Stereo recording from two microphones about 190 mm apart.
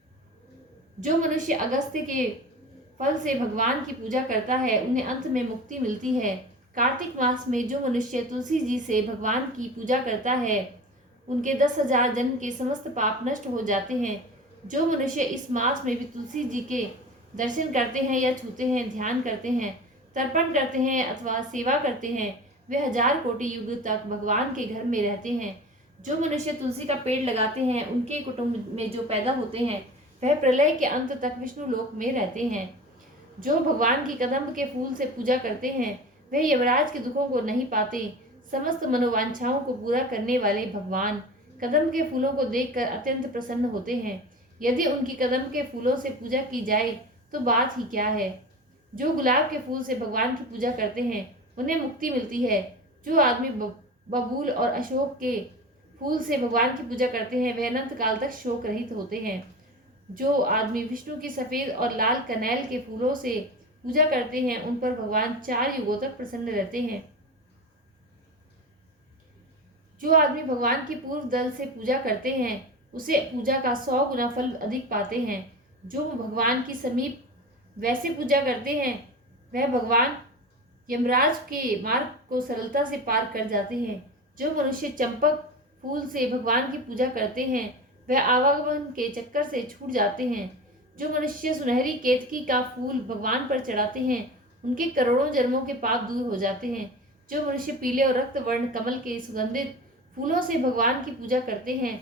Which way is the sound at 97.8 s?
45° right (ahead or behind).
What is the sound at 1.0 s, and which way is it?
A woman's voice, 45° right (ahead or behind).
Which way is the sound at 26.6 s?
30° right (ahead or behind).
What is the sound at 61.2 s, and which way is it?
A woman's voice, 50° right (ahead or behind).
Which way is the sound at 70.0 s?
50° right (ahead or behind).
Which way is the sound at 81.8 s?
50° right (ahead or behind).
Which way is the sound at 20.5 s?
45° right (ahead or behind).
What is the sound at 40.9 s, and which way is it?
A woman's voice, 45° right (ahead or behind).